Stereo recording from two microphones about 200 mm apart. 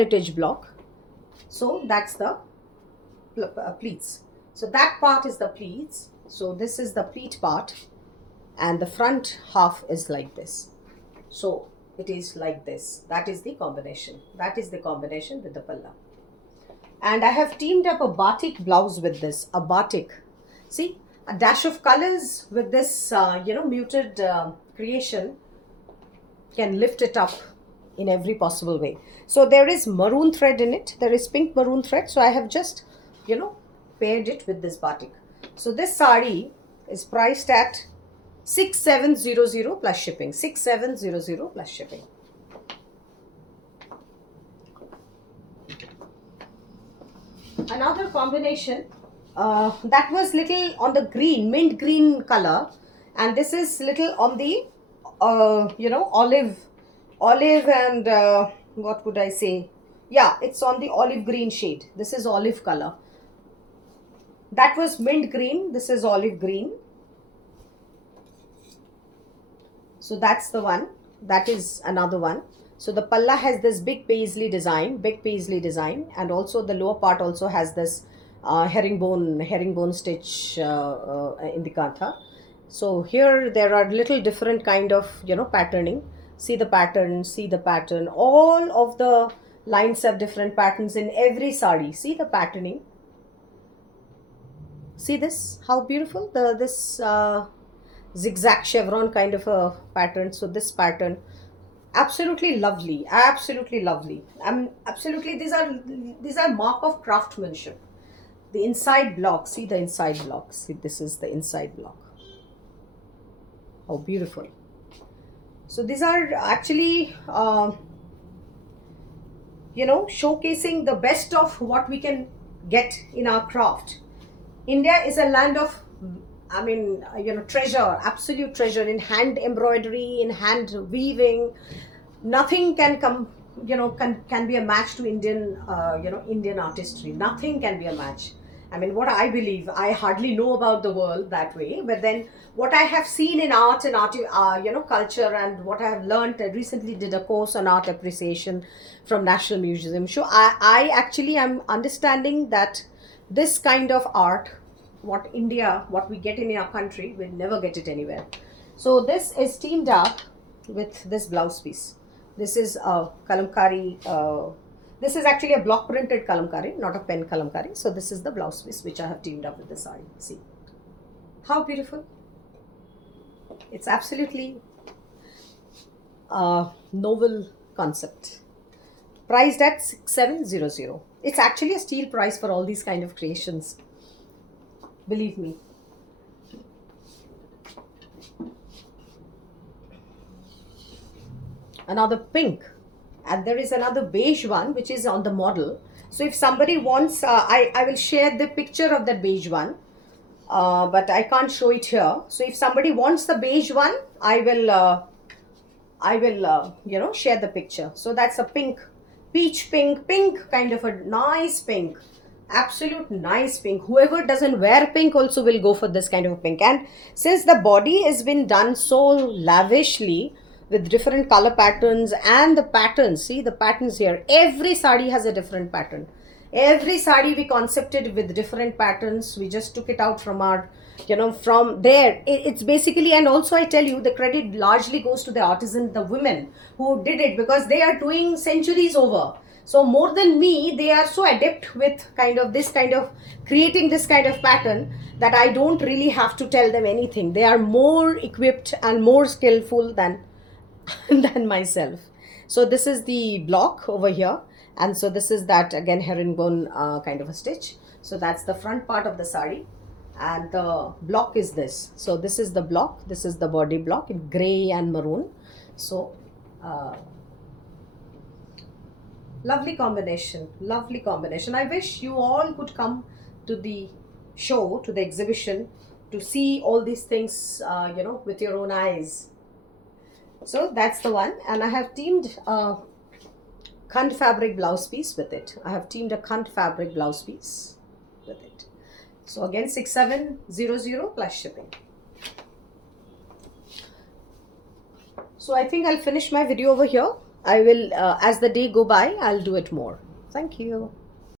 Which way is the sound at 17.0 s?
15° left (ahead or behind).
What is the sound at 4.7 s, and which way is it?
A woman's voice, 10° left (ahead or behind).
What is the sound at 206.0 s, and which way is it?
Speech, 15° left (ahead or behind).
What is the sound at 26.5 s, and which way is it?
A woman's voice, 15° left (ahead or behind).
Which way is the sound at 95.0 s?
20° left (ahead or behind).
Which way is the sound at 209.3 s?
15° left (ahead or behind).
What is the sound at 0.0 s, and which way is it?
A woman's voice, 25° left (ahead or behind).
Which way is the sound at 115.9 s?
15° left (ahead or behind).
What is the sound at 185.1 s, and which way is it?
Speech, 15° left (ahead or behind).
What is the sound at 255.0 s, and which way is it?
A woman's voice, 20° left (ahead or behind).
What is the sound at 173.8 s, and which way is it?
Speech, 15° left (ahead or behind).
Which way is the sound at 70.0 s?
15° left (ahead or behind).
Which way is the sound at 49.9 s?
15° left (ahead or behind).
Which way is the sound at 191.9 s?
20° left (ahead or behind).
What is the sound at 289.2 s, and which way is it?
Speech, 15° left (ahead or behind).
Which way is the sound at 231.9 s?
25° left (ahead or behind).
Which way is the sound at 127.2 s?
15° left (ahead or behind).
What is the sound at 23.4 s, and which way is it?
A woman's voice, 15° left (ahead or behind).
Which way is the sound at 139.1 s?
15° left (ahead or behind).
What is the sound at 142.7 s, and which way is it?
Speech, 10° left (ahead or behind).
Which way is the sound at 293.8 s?
20° left (ahead or behind).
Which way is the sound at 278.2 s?
15° left (ahead or behind).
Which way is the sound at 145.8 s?
15° left (ahead or behind).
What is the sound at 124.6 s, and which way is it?
A woman's voice, 10° left (ahead or behind).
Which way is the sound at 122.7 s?
10° left (ahead or behind).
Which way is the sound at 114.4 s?
20° left (ahead or behind).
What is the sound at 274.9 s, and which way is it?
A woman's voice, 10° left (ahead or behind).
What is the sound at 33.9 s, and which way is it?
A woman's voice, 15° left (ahead or behind).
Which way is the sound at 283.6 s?
15° left (ahead or behind).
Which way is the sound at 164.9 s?
10° left (ahead or behind).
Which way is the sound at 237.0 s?
15° left (ahead or behind).